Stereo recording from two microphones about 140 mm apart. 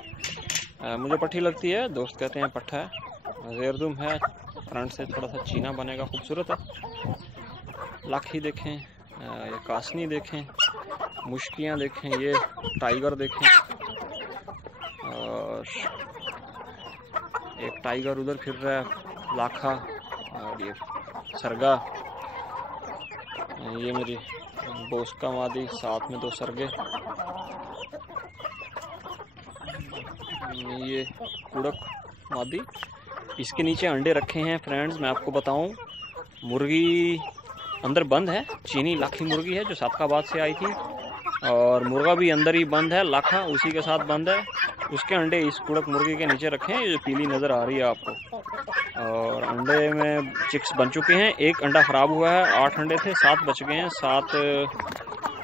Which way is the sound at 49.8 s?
5° right (ahead or behind).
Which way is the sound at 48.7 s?
10° right (ahead or behind).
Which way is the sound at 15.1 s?
5° left (ahead or behind).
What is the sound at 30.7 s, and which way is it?
Speech, centre (ahead or behind).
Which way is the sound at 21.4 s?
Centre (ahead or behind).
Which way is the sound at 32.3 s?
Centre (ahead or behind).